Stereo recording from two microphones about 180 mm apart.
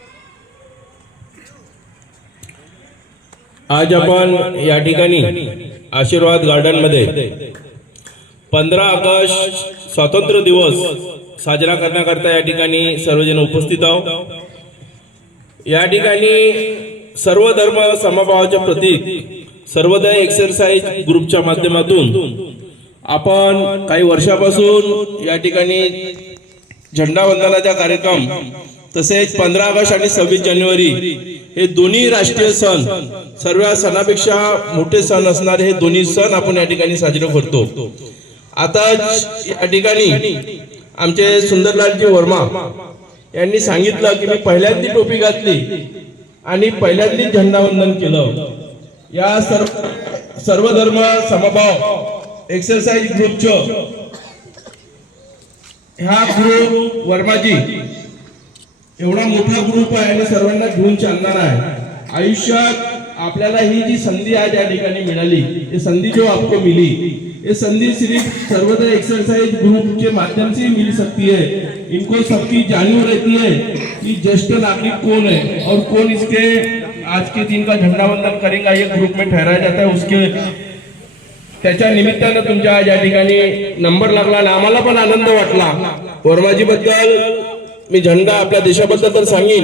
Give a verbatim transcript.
आज आपण या ठिकाणी आशीर्वाद गार्डन मध्ये पंधरा ऑगस्ट स्वातंत्र्य दिवस साजरा करण्याकरता या ठिकाणी सर्वजण उपस्थित आहोत। या ठिकाणी सर्व धर्म समभावाचे प्रतीक सर्वोदय एक्सरसाइज ग्रुपच्या माध्यमातून आपण काही वर्षापासून या ठिकाणी झेंडा वंदनाचा कार्यक्रम तसेच पंधरा ऑगस्ट आणि सव्वीस जानेवारी हे दोन्ही राष्ट्रीय सण सर्व सणापेक्षा मोठे सण असणारे हे दोन्ही सण आपण या ठिकाणी साजरे करतो। आता या ठिकाणी आमचे सुंदरलालजी वर्मा यांनी सांगितलं की मी पहिल्यांदी टोपी घातली आणि पहिल्यांदी झेंडा वंदन केलं। या सर्व सर्व धर्म समभाव एक्सरसाइज ग्रुपचं हा ग्रुप वर्माजी एवढा मोठा ग्रुप आहे आणि सर्वांना घेऊन चालणार आहे। आयुष्यात आपल्याला ही जी संधी आज या ठिकाणी मिळाली, ये संधि जो आपको मिली, ये संधि सिर्फ सर्वोदय एक्सरसाइज ग्रुप के माध्यम से मिल सकती है। इनको सबकी जानकारी रहती है कि ज्येष्ठ नागरिक कौन है और कौन इसके आज के दिन का झंडा वंदन करेगा, ये ग्रुप में ठहराया जाता है। उसके त्याच्या निमित्ताने तुमच्या आज या ठिकाणी नंबर लागला आणि आम्हाला पण आनंद वाटला। वर्माजी बद्दल मी झेंडा आपल्या देशाबद्दल तर सांगेन,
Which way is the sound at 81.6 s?
75° left (ahead or behind).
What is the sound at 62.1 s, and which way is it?
A man's voice, 65° left (ahead or behind).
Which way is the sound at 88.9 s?
30° left (ahead or behind).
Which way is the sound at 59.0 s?
60° left (ahead or behind).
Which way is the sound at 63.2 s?
55° left (ahead or behind).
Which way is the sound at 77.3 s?
55° left (ahead or behind).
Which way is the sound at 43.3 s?
5° left (ahead or behind).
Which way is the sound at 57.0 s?
80° left.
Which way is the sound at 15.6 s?
35° left (ahead or behind).